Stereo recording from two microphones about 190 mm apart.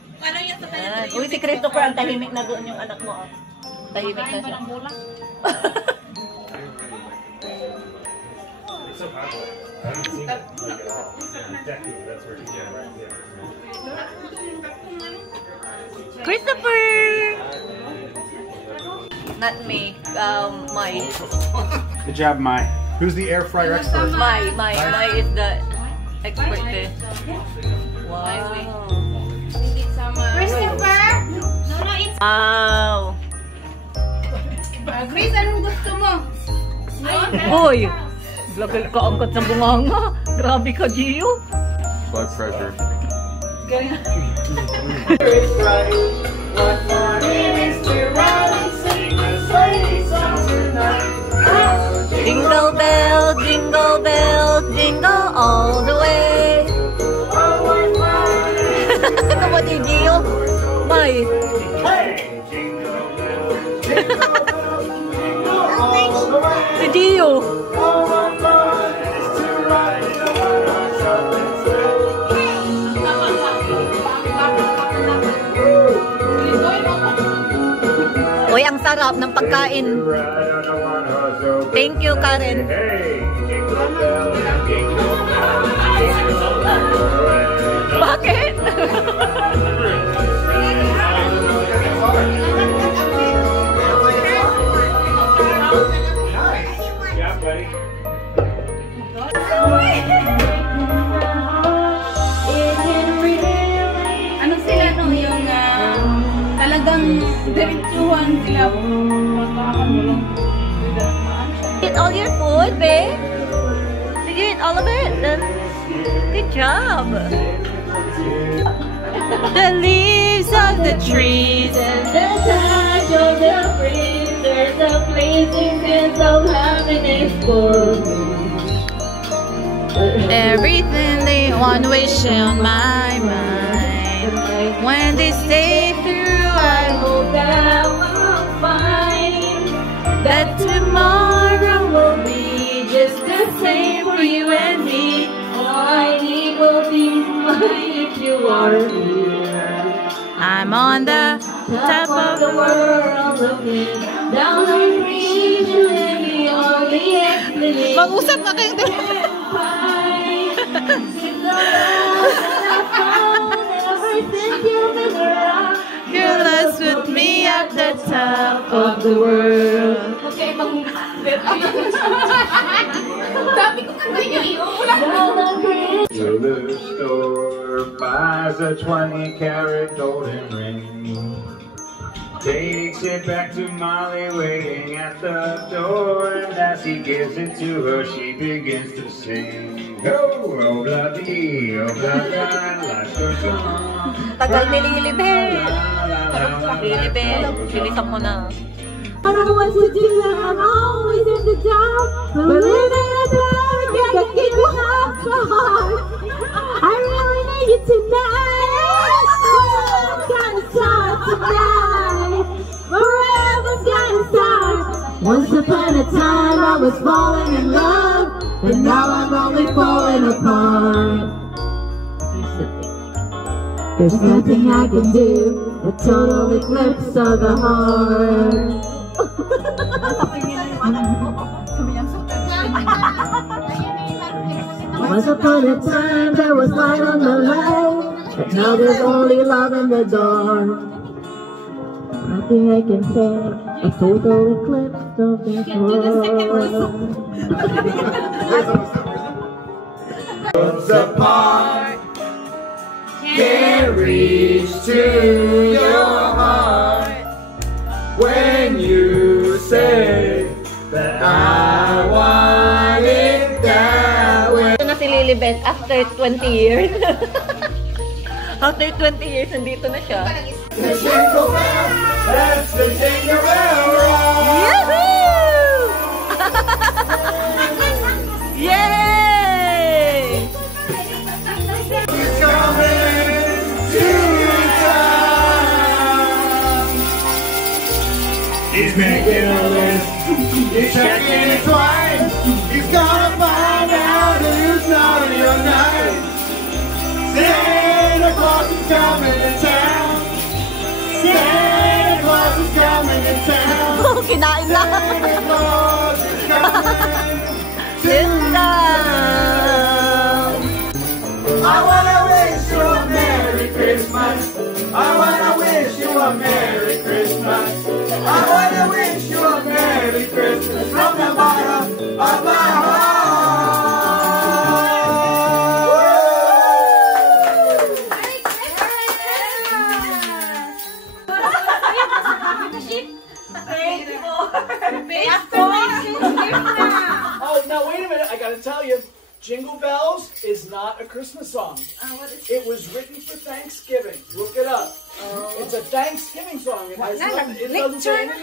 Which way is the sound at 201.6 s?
Centre (ahead or behind).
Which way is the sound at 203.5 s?
5° right (ahead or behind).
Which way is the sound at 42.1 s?
15° left (ahead or behind).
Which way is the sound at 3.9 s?
10° right (ahead or behind).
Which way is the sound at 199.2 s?
5° right (ahead or behind).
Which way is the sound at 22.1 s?
5° left (ahead or behind).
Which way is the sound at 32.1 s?
10° left (ahead or behind).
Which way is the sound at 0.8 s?
5° right (ahead or behind).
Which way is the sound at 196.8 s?
5° right (ahead or behind).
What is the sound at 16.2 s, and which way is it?
Speech, centre (ahead or behind).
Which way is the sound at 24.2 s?
10° right (ahead or behind).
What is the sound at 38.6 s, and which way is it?
Music, 5° left (ahead or behind).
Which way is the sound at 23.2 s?
45° right (ahead or behind).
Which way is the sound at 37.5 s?
5° left (ahead or behind).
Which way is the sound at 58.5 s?
5° left (ahead or behind).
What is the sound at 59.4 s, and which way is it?
Music, 15° right (ahead or behind).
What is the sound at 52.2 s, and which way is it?
Music, 10° left (ahead or behind).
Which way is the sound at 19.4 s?
10° right (ahead or behind).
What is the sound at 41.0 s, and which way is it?
Speech, 5° left (ahead or behind).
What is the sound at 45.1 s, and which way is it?
Speech, centre (ahead or behind).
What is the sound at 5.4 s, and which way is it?
Music, 15° right (ahead or behind).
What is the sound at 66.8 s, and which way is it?
Music, 5° right (ahead or behind).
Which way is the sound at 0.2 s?
70° left (ahead or behind).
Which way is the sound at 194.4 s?
10° right (ahead or behind).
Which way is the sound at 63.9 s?
5° left (ahead or behind).